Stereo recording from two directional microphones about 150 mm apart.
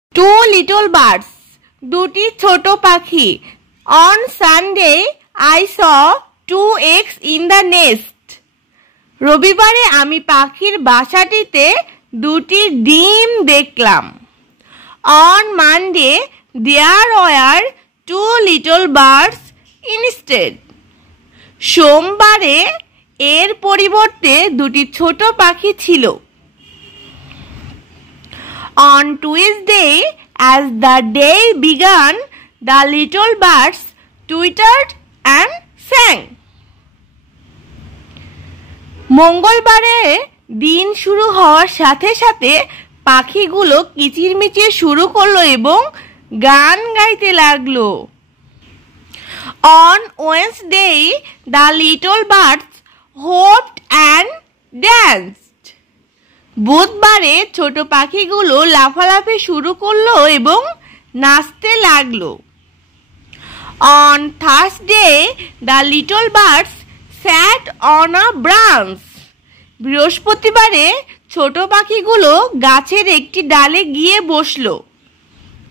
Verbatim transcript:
Two little birds, দুটি ছোট পাখি। On Sunday I saw two eggs in the nest, রবিবারে আমি পাখির বাসাটিতে দুটি ডিম দেখলাম। On Monday there were two little birds instead, সোমবারে এর পরিবর্তে দুটি ছোট পাখি ছিল। On Tuesday, as the day began, the little birds twittered and sang. মঙ্গলবারে দিন শুরু হওয়ার সাথে সাথে পাখিগুলো কিচিরমিচির শুরু করলো এবং গান গাইতে লাগলো। On Wednesday, the little birds hopped and danced. বুধবারে ছোট পাখিগুলো লাফালাফি শুরু করলো এবং নাচতে লাগলো। On Thursday, the little birds sat on a branch. বৃহস্পতিবারে ছোট পাখিগুলো গাছের একটি ডালে গিয়ে বসলো।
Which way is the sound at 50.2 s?
10° right (ahead or behind).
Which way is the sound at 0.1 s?
25° right (ahead or behind).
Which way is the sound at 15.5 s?
15° right (ahead or behind).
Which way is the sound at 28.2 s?
15° right (ahead or behind).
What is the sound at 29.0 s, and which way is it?
A woman's voice, 20° right (ahead or behind).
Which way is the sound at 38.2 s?
15° right (ahead or behind).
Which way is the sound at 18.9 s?
15° right (ahead or behind).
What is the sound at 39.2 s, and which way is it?
A woman's voice, 20° right (ahead or behind).